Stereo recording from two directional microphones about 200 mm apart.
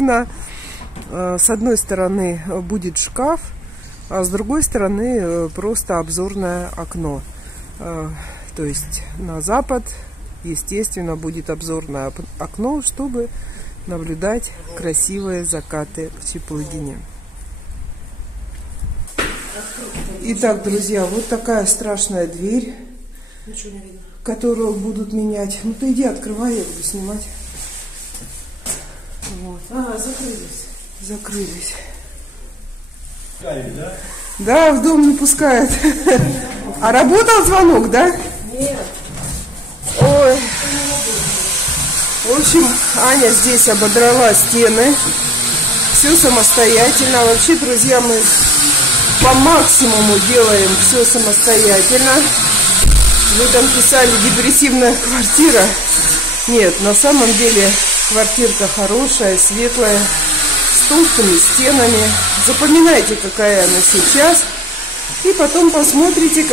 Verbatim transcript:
С одной стороны будет шкаф, а с другой стороны просто обзорное окно. То есть на запад, естественно, будет обзорное окно, чтобы наблюдать красивые закаты в Чиплыгине. Итак, друзья, вот такая страшная дверь, которую будут менять. Ну ты иди, открывай, я буду снимать. Вот. А, закрылись. Закрылись. Да? Да, в дом не пускают. А работал звонок, да? Нет. Ой. В общем, Аня здесь ободрала стены. Все самостоятельно. Вообще, друзья, мы по максимуму делаем все самостоятельно. Вы там писали депрессивная квартира. Нет, на самом деле квартирка хорошая, светлая, с толстыми стенами. Запоминайте, какая она сейчас. И потом посмотрите,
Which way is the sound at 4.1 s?
10° right (ahead or behind).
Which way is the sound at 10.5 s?
20° right (ahead or behind).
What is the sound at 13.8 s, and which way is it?
Speech, 10° right (ahead or behind).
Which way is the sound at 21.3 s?
5° right (ahead or behind).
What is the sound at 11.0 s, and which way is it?
Speech, 10° right (ahead or behind).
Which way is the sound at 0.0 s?
5° right (ahead or behind).